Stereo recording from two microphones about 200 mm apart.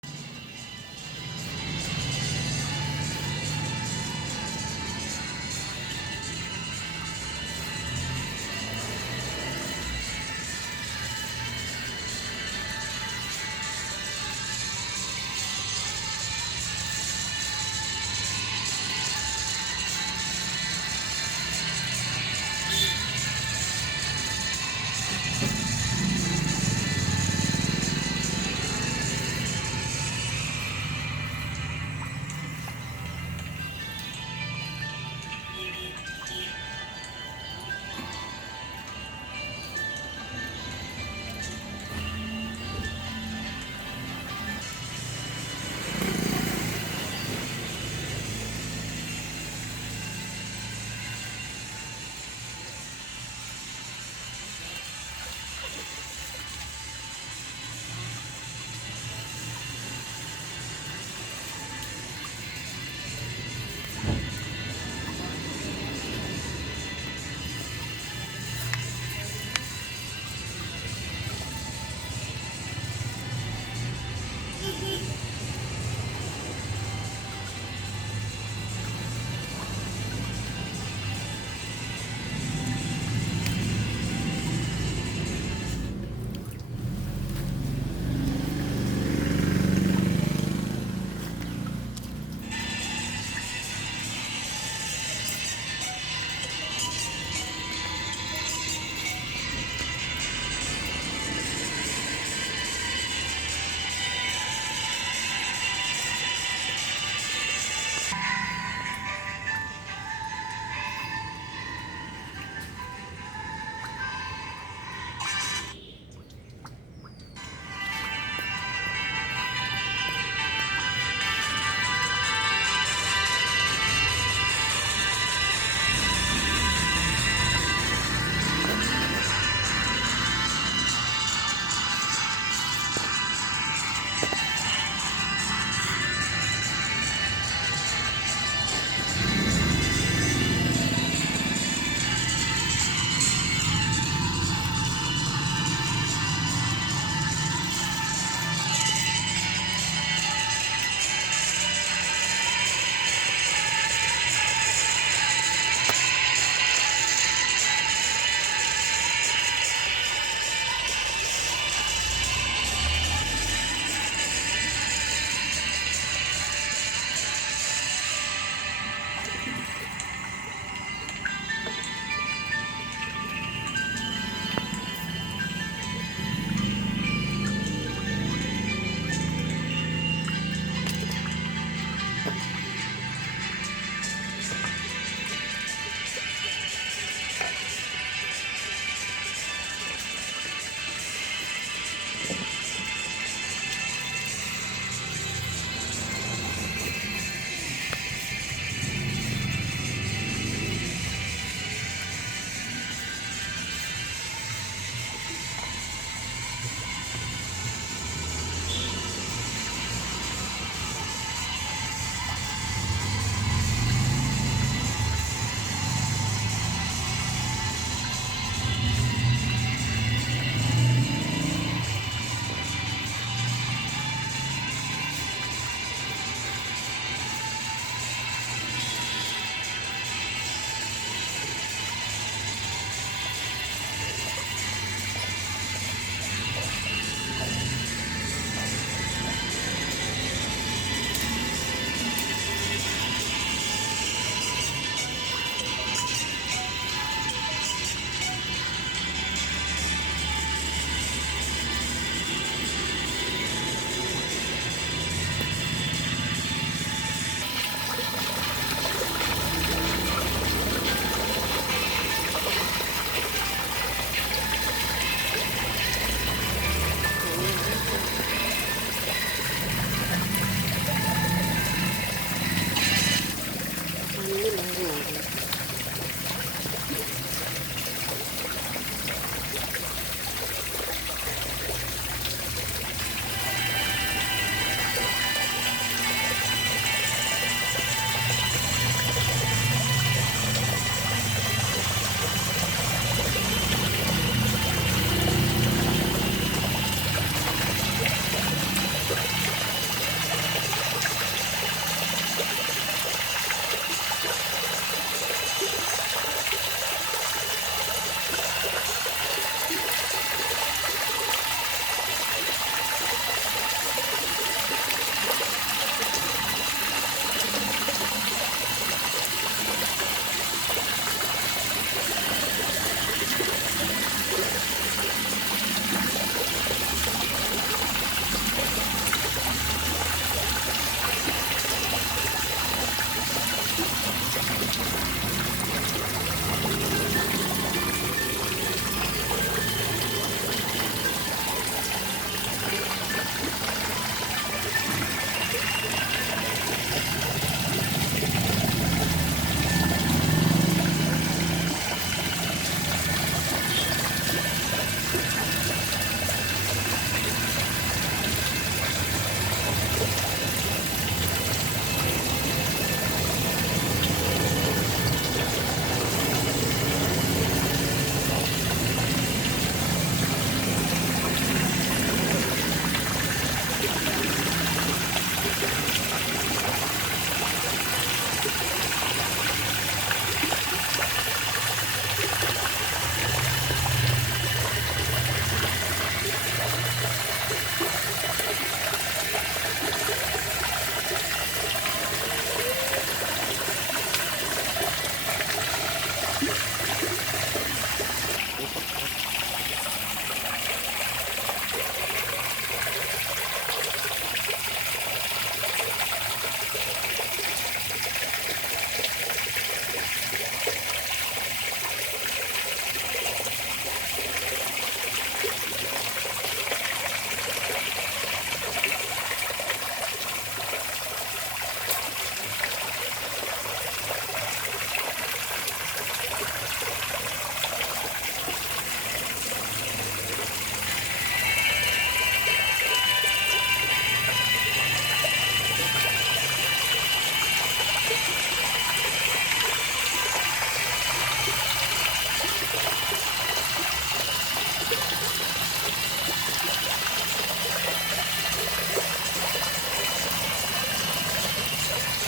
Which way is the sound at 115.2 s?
15° right (ahead or behind).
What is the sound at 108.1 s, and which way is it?
Music, 10° right (ahead or behind).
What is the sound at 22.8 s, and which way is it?
Music, 55° right (ahead or behind).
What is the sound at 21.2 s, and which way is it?
Music, 55° right (ahead or behind).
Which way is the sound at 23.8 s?
55° right (ahead or behind).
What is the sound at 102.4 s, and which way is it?
Music, 40° right (ahead or behind).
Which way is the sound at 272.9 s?
45° right (ahead or behind).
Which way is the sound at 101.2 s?
45° left (ahead or behind).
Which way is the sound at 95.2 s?
35° right (ahead or behind).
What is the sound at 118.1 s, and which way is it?
Music, 10° right (ahead or behind).